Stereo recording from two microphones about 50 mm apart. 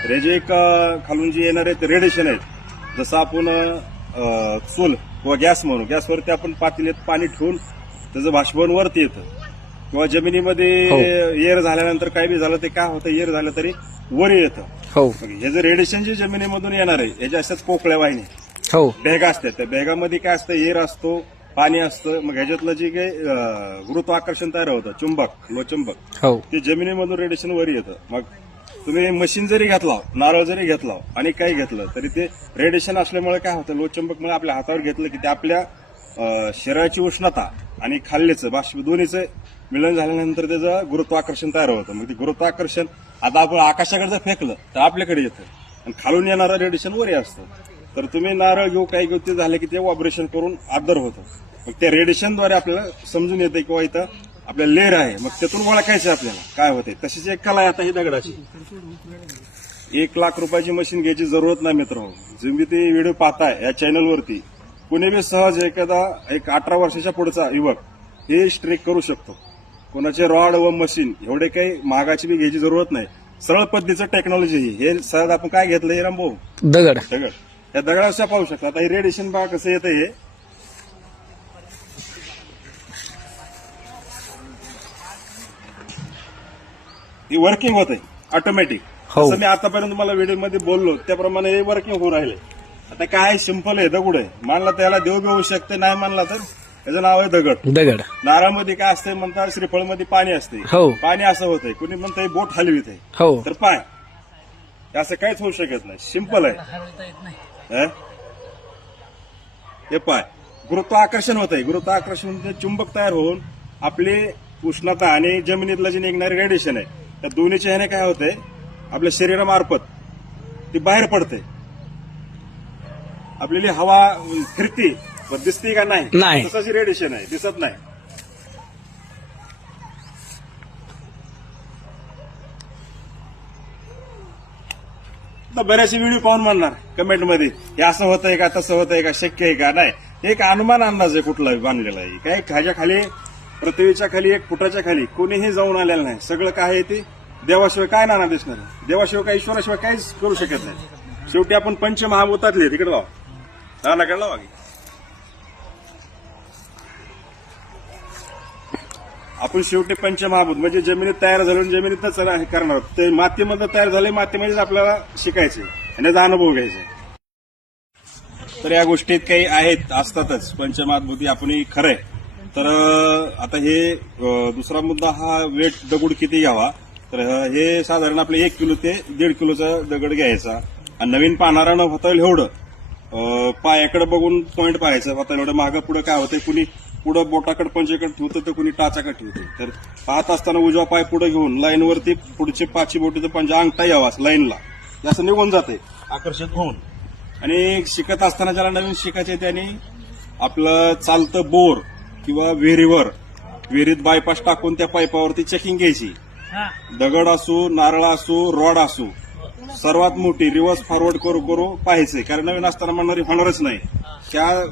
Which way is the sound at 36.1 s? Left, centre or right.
Right.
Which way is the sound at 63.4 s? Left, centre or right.
Right.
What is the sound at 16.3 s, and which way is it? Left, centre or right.
A man's voice, right.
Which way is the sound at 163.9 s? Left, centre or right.
Right.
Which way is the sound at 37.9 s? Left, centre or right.
Right.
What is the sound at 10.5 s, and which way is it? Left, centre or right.
A man's voice, right.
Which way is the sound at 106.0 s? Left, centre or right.
Right.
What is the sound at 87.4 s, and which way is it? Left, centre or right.
Speech, right.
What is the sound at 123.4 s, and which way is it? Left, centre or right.
A man's voice, right.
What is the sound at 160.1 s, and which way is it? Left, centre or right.
A man's voice, right.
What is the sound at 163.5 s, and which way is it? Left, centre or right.
A man's voice, right.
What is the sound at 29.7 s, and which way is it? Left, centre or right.
A man's voice, right.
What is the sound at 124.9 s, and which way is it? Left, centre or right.
A man's voice, right.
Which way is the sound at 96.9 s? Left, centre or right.
Right.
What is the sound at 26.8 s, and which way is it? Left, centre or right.
A man's voice, right.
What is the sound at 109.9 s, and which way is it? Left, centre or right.
Speech, right.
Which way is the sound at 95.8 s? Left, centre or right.
Right.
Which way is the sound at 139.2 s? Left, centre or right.
Right.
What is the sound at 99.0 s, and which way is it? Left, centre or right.
Speech, right.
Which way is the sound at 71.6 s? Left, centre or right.
Right.